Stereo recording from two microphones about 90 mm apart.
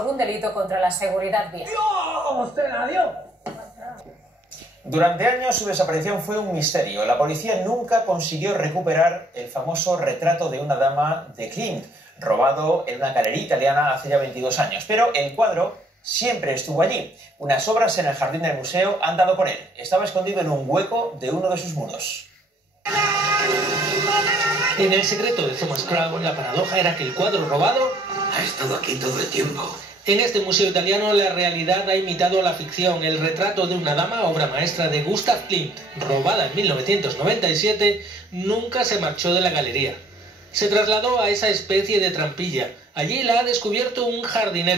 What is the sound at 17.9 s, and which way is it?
Speech, 25° right (ahead or behind).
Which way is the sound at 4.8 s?
20° right (ahead or behind).